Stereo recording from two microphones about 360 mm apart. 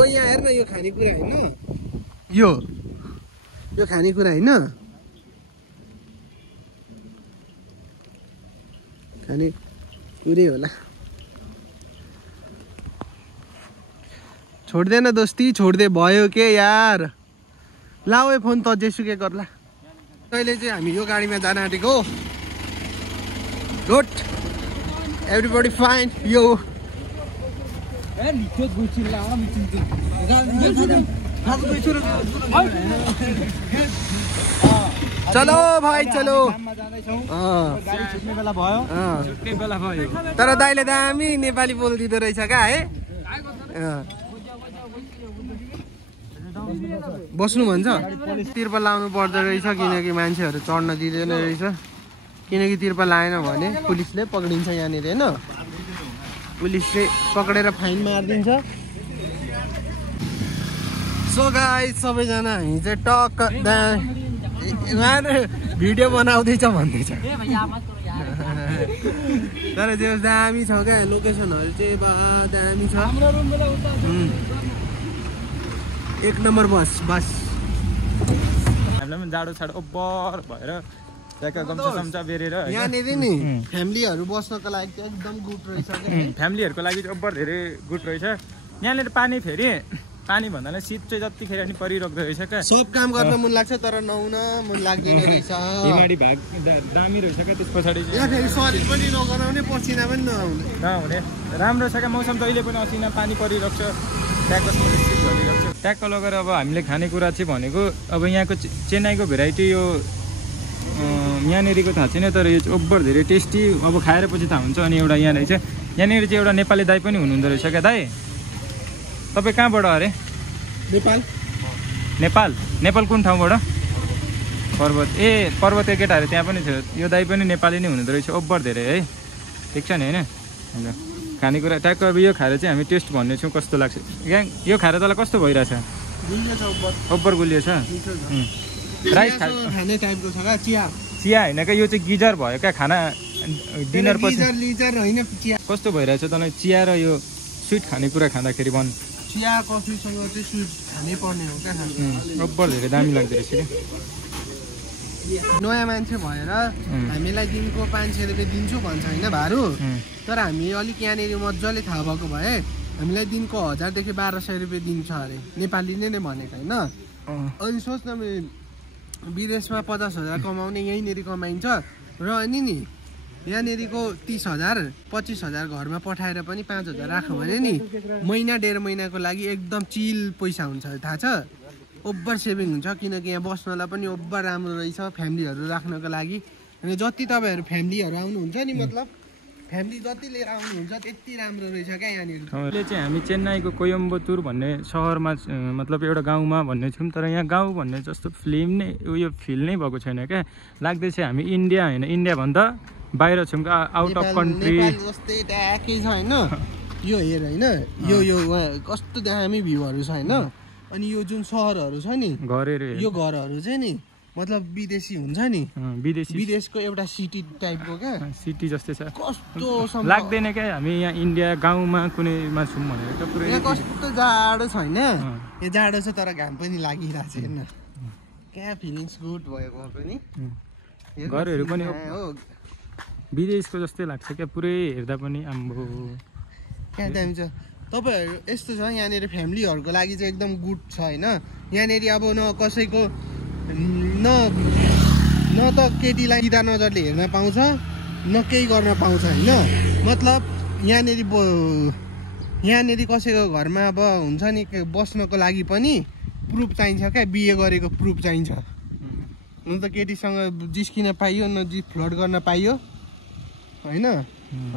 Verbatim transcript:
यहाँ हेर्न यो खानेकुरा हैन यो यो खानेकुरा हैन खाने कुरै होला छोड्दैन दोस्ती छोड्दै भयो के यार ला ओए फोन त जेसुकै गर्ला अहिले चाहिँ हामी यो गाडीमा जान आँटेको गुड एभ्रीबडी फाइन यो चलो भाइ चलो तर दाइले दामी नेपाली बोल्दिँदो रहेछ क्या है बस्नु भन्छ तिर्पल लाउनु पर्दो रहेछ किनकि मान्छेहरू चढ्न दिँदैन रहेछ किनकि तिर्पल लाएन भने पुलिसले पक्रिन्छ यहाँनिर हैन पुलिसले पक्रेर फाइन मारिदिन्छ सो गाइस सबैजना हामी चाहिँ टक्क भिडियो बनाउँदैछ भन्दैछ तर त्यो दामी छ क्या लोकेसनहरू चाहिँ बा दामी छ एक नम्बर बस बस हामीलाई पनि जाडो छाडो ओभर भएर त्यहाँका गम्चा सम्चा बेरेर यहाँनिर नि फ्यामिलीहरू बस्नको लागि चाहिँ एकदम गुड रहेछ क्या फ्यामिलीहरूको लागि चाहिँ ओभर धेरै गुड रहेछ यहाँनिर पानी फेरि पानी भन्दा शीत चाहिँ जतिखेर पनि परिरहेको रहेछ क्या सब काम गर्न मन लाग्छ तर नहुन मन लाग्दैन रहेछ हिमाडी भाग दामी रहेछ क्या त्यस पछाडि यहाँ फेरि शरीर पनि नगराउने पसिना पनि नहुने नहुने राम्रो छ क्या मौसम जहिले पनि असिना पानी परिरहेको छ ट्याक्क झरिरहेको छ ट्याक्क लगेर अब हामीले खानेकुरा चाहिँ भनेको अब यहाँको चेन्नाईको भेराइटी यो यहाँनिरको थाहा छैन तर यो चाहिँ ओभर धेरै टेस्टी अब खाएर पछि थाहा हुन्छ अनि एउटा यहाँनिर चाहिँ यहाँनिर चाहिँ एउटा नेपाली दाइ पनि हुनुहुँदो रहेछ क्या दाइ तपाईँ कहाँबाट अरे नेपाल नेपाल नेपाल कुन ठाउँबाट पर्वत ए पर्वतका केटाहरू त्यहाँ पनि थियो यो दाइ पनि नेपाली नै हुनुहुँदो रहेछ ओभर धेरै है ठिक छ नि होइन खानेकुरा ट्याक्क अब यो खाएर चाहिँ हामी टेस्ट भन्नेछौँ कस्तो लाग्छ यहाँ यो खाएर तँलाई कस्तो भइरहेछ ओभर गुलियो छ राइस खाने टाइपको छ क्या चिया चिया होइन क्या यो चाहिँ गिजर भयो क्या खाना डिनर पछि कस्तो भइरहेछ तँलाई चिया र यो स्विट खानेकुरा खाँदाखेरि भन् चिया कफीसँग चाहिँ स्विट खानै पर्ने हो क्या ओभर धेरै दामी लाग्दो रहेछ क्या नयाँ मान्छे भएर हामीलाई दिनको पाँच सय रुपियाँ दिन्छु भन्छ होइन भाडु तर हामी अलिक यहाँनिर मजाले थाहा भएको भए हामीलाई दिनको हजारदेखि बाह्र सय रुपियाँ दिन्छ अरे नेपाली नै नै भनेको होइन अनि सोच्न विदेशमा पचास हजार कमाउने यहीँनिर कमाइन्छ र अनि नि यहाँनिरको तिस हजार पच्चिस हजार घरमा पठाएर पनि पाँच हजार राख्यो भने नि महिना डेढ महिनाको लागि एकदम चिल पैसा हुन्छ थाहा छ ओभर सेभिङ हुन्छ किनकि यहाँ बस्नलाई पनि ओभर राम्रो रहेछ फ्यामिलीहरू राख्नको लागि अनि जति तपाईँहरू फ्यामिलीहरू आउनुहुन्छ नि मतलब फ्यामिली जति लिएर आउनुहुन्छ त्यति राम्रो रहेछ क्या यहाँनिर अहिले चाहिँ हामी चेन्नाईको कोयम्बतुर भन्ने सहरमा मतलब एउटा गाउँमा भन्ने छौँ तर यहाँ गाउँ भन्ने जस्तो फिल्म नै उयो फिल नै भएको छैन क्या लाग्दैछ हामी इन्डिया होइन इन्डिया भन्दा बाहिर छौँ आउट अफ कन्ट्री जस्तै ट्याकै छ होइन यो हेर होइन यो यो कस्तो दामी भ्यूहरू छ होइन अनि यो जुन सहरहरू छ नि घरहरू यो घरहरू चाहिँ नि मतलब विदेशी हुन्छ नि विदेशी विदेशको एउटा सिटी टाइपको क्या सिटी जस्तै छ कस्तो लाग्दैन क्या हामी यहाँ इन्डिया गाउँमा कुनैमा छौँ भनेर त पुरै यहाँ कस्तो जाडो छ होइन यो जाडो छ तर घाम पनि लागिरहेको छ हेर्न क्या फिलिङ्स गुड भएको पनि घरहरू पनि हो विदेशको जस्तै लाग्छ क्या पुरै हेर्दा पनि आम्बो क्या दामी छ तपाईँहरू यस्तो छ यहाँनिर फ्यामिलीहरूको लागि चाहिँ एकदम गुड छ होइन यहाँनिर अब न कसैको न न त केटीलाई सिधा नजरले हेर्न पाउँछ न केही गर्न पाउँछ होइन मतलब यहाँनिर यहाँनिर कसैको घरमा अब हुन्छ नि बस्नको लागि पनि प्रुफ चाहिन्छ क्या बिहे गरेको प्रुफ चाहिन्छ न त केटीसँग जिस्किन पाइयो न जि फ्लर्ट गर्न पाइयो होइन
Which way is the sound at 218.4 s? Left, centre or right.
Centre.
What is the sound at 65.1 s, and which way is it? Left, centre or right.
Speech, centre.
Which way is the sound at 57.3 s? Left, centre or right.
Centre.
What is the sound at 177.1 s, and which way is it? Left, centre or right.
Speech, left.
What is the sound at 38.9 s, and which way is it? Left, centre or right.
Speech, centre.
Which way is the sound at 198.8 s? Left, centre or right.
Centre.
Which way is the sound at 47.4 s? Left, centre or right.
Centre.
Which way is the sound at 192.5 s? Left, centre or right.
Centre.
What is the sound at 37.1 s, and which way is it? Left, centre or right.
Speech, centre.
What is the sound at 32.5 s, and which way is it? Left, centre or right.
Speech, left.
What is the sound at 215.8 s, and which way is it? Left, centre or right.
Speech, centre.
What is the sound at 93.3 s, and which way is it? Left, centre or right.
Speech, left.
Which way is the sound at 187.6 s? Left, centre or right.
Centre.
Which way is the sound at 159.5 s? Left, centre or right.
Centre.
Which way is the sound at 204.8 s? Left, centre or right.
Centre.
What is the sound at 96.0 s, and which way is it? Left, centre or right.
Speech, right.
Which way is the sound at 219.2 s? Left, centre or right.
Centre.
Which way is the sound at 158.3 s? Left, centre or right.
Right.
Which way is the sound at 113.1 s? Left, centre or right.
Right.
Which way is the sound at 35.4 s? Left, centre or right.
Left.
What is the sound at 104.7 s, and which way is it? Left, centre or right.
Speech, centre.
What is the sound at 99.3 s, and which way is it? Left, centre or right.
Speech, centre.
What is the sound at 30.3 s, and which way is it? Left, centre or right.
A man's voice, right.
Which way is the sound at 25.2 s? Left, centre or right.
Centre.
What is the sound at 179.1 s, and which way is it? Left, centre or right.
Speech, centre.